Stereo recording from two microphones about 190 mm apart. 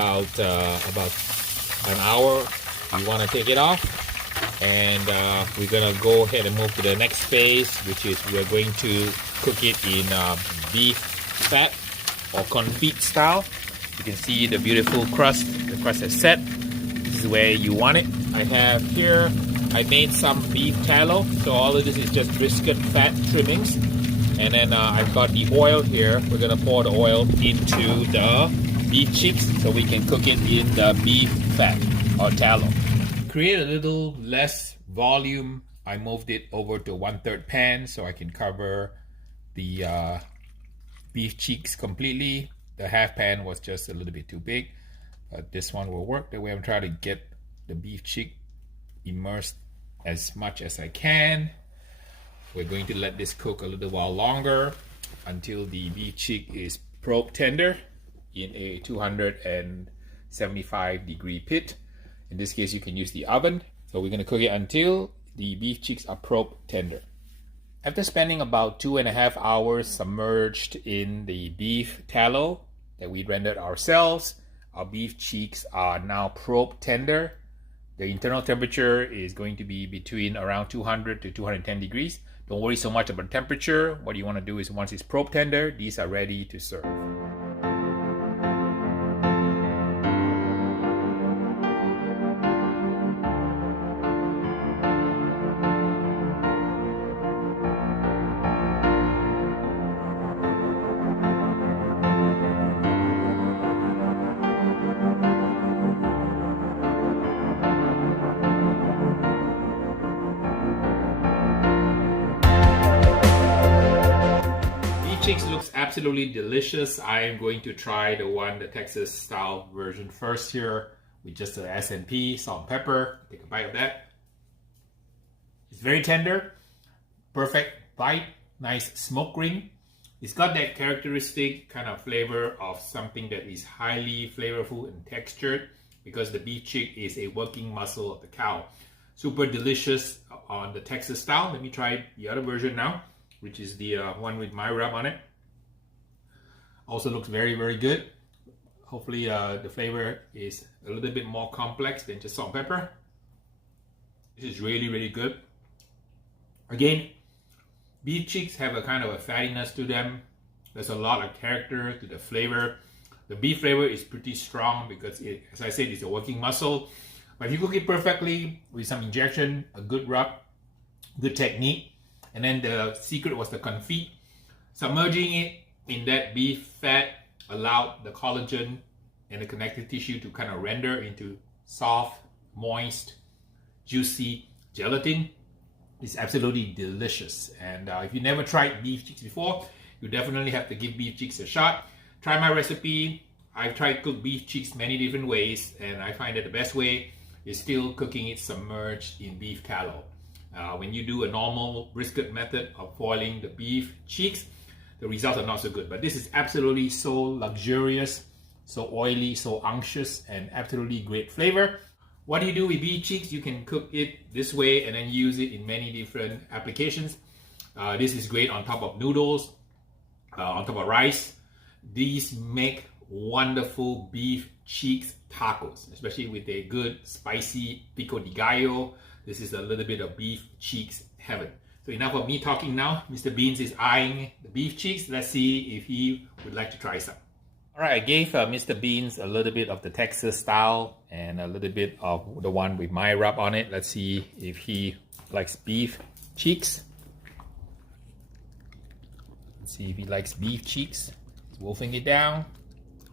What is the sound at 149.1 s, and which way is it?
Speech, 20° left (ahead or behind).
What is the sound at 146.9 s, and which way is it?
Speech, 15° left (ahead or behind).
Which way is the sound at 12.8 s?
30° right (ahead or behind).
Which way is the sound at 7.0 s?
30° right (ahead or behind).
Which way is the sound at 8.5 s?
50° right (ahead or behind).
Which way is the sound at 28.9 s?
30° right (ahead or behind).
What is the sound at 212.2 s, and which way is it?
Speech, 10° left (ahead or behind).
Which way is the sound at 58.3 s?
30° right (ahead or behind).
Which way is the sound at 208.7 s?
25° left (ahead or behind).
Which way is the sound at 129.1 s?
15° left (ahead or behind).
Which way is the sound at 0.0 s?
40° right (ahead or behind).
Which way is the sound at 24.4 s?
30° right (ahead or behind).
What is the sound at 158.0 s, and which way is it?
Speech, 10° left (ahead or behind).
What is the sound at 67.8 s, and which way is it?
Speech, 20° right (ahead or behind).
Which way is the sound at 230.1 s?
10° left (ahead or behind).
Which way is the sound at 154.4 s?
10° left (ahead or behind).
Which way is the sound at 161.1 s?
10° left (ahead or behind).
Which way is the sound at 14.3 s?
Centre (ahead or behind).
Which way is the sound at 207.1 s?
15° left (ahead or behind).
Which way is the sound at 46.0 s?
50° right (ahead or behind).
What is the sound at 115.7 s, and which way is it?
Speech, 5° left (ahead or behind).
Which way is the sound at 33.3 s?
50° right (ahead or behind).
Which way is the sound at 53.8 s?
55° right (ahead or behind).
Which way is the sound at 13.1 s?
10° right (ahead or behind).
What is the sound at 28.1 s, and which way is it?
Speech, 40° right (ahead or behind).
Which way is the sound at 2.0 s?
30° right (ahead or behind).